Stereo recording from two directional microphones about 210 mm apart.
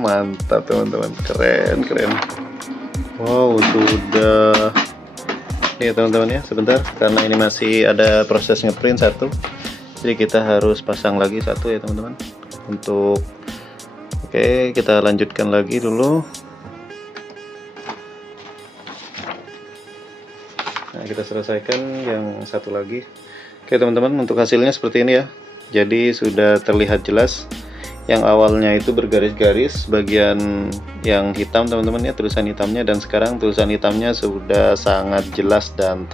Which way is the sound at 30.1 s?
Centre (ahead or behind).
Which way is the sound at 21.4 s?
15° right (ahead or behind).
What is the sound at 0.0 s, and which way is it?
Speech, centre (ahead or behind).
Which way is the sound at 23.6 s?
5° right (ahead or behind).